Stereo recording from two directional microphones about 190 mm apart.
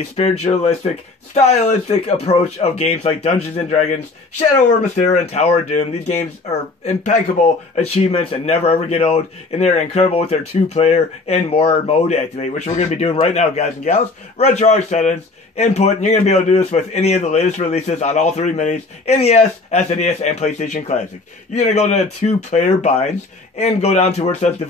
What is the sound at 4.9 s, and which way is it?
Speech, 35° left (ahead or behind).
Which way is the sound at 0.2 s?
35° left (ahead or behind).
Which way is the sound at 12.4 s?
35° left (ahead or behind).